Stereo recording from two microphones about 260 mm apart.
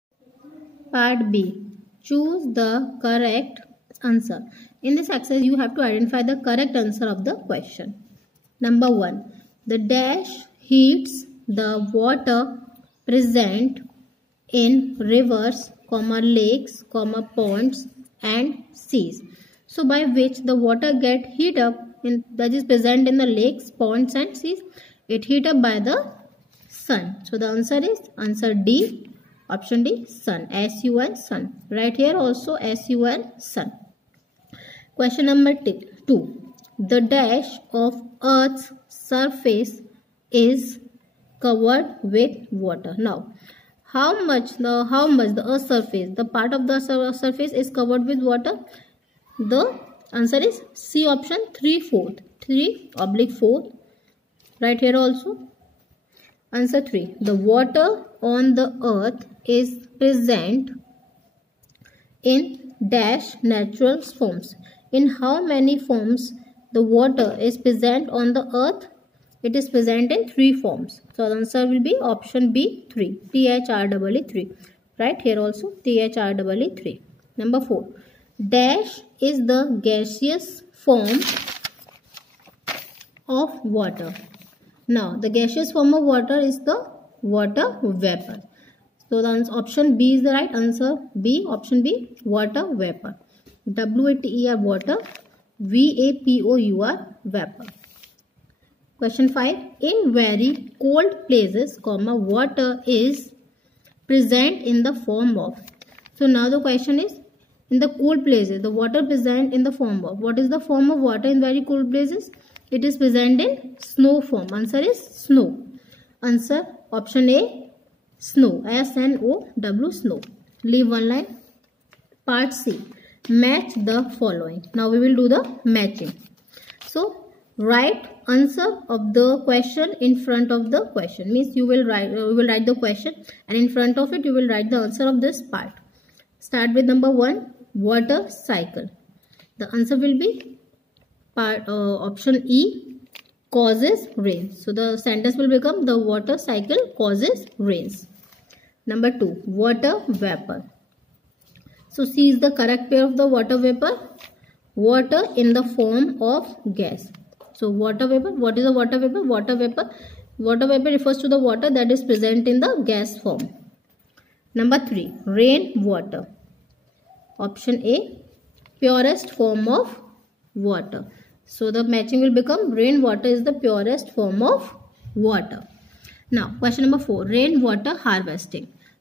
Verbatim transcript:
Part B. Choose the correct answer. In this exercise, you have to identify the correct answer of the question. Number one. The dash heats the water present in rivers, comma, lakes, comma, ponds and seas. So by which the water get heat up in, that is present in the lakes, ponds and seas. It heat up by the sun. So the answer is answer D. Option D, sun. S U N, sun. Right here also S U N, sun. Question number two. The dash of Earth's surface is covered with water. Now, how much the how much the Earth's surface, the part of the surface is covered with water? The answer is C option, three fourth. three oblique fourth. Right here also. Answer three. The water on the earth is present in dash natural forms. In how many forms the water is present on the earth? It is present in three forms. So the answer will be option B, three. T H R E E three. Right here also T H R E E three. Number four. Dash is the gaseous form of water. Now the gaseous form of water is the water vapor. So the option B is the right answer. B, option B, water vapor. W A T E R water, V A P O U R vapor. Question five. In very cold places, comma, water is present in the form of. So now the question is, in the cold places, the water present in the form of. What is the form of water in very cold places? It is present in snow form. Answer is snow. Answer option A, snow. S N O W, snow. Leave one line. Part C. Match the following. Now we will do the matching. So write answer of the question in front of the question. Means you will write uh, you will write the question and in front of it you will write the answer of this part. Start with number one. Water cycle. The answer will be part uh, option E, causes rain. So the sentence will become the water cycle causes rains. Number two. Water vapor. So C is the correct pair of the water vapor. Water in the form of gas. So water vapor. What is the water vapor? Water vapor. Water vapor refers to the water that is present in the gas form. Number three. Rain water. Option A, purest form of water. So the matching will become rain water is the purest form of water. Now question number four. Rainwater harvesting.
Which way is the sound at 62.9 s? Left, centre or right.
Centre.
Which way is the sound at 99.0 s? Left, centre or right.
Centre.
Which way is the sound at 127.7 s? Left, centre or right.
Centre.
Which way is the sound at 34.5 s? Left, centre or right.
Centre.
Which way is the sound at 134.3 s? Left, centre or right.
Centre.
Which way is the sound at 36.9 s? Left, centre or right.
Centre.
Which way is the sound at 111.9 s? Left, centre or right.
Centre.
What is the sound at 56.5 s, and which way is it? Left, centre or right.
A woman's voice, centre.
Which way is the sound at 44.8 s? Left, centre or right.
Centre.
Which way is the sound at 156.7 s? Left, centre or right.
Centre.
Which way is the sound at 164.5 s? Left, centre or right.
Centre.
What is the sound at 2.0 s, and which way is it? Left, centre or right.
A woman's voice, centre.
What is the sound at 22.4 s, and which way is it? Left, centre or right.
A woman's voice, centre.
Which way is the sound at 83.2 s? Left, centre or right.
Centre.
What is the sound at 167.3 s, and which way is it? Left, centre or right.
A woman's voice, centre.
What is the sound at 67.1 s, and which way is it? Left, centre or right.
A woman's voice, centre.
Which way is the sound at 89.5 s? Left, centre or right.
Centre.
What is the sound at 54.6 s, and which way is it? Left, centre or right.
A woman's voice, centre.